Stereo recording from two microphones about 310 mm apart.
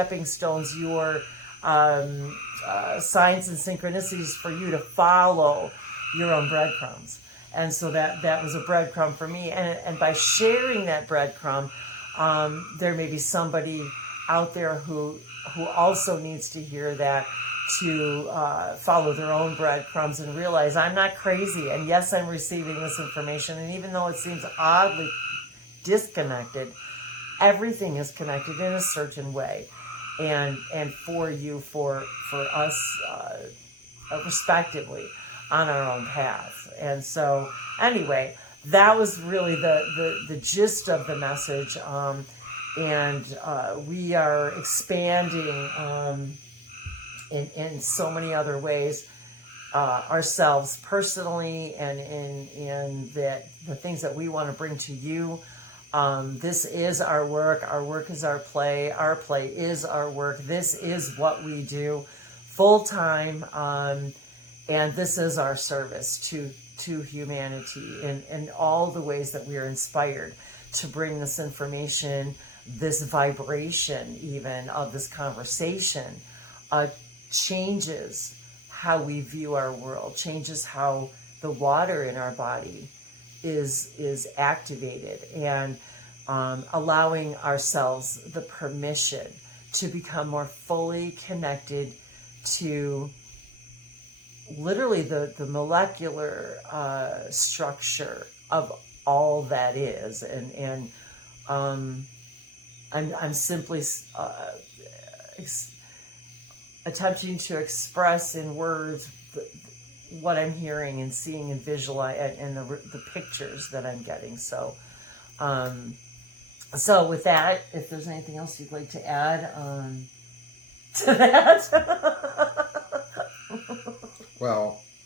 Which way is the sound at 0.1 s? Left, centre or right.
Centre.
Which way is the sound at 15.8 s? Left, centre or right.
Centre.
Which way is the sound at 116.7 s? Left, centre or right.
Centre.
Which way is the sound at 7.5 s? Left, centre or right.
Centre.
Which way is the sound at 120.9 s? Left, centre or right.
Centre.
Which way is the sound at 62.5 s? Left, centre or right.
Centre.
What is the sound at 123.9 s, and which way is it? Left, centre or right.
Chicken, centre.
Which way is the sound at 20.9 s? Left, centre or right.
Centre.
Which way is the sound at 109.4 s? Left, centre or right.
Centre.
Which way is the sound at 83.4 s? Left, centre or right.
Centre.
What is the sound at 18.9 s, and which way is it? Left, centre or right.
Speech, centre.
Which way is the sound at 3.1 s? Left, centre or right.
Centre.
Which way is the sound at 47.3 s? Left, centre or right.
Centre.